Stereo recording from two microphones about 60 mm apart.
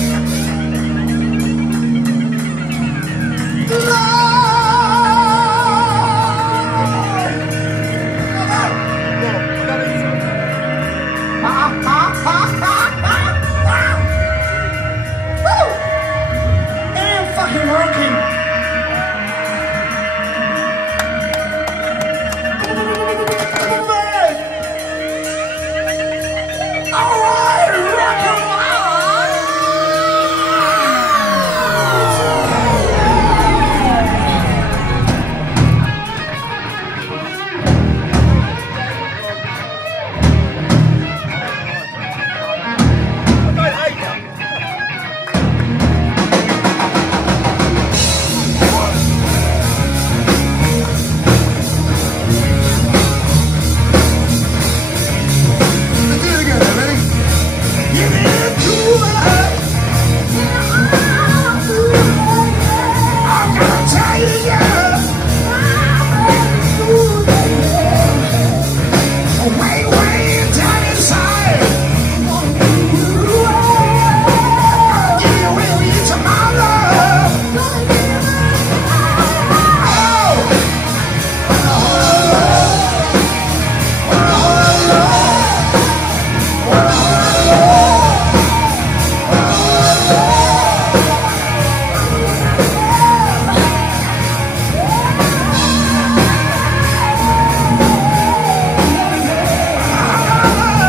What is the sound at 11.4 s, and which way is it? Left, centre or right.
Music, right.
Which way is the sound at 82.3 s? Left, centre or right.
Right.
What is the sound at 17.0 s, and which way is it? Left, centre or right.
Music, right.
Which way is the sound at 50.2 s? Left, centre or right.
Right.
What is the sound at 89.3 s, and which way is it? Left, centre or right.
Music, right.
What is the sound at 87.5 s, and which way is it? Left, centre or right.
Music, right.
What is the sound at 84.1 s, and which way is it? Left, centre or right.
Music, right.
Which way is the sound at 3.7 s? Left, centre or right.
Right.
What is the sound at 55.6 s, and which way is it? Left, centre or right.
Music, right.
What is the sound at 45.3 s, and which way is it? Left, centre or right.
Music, right.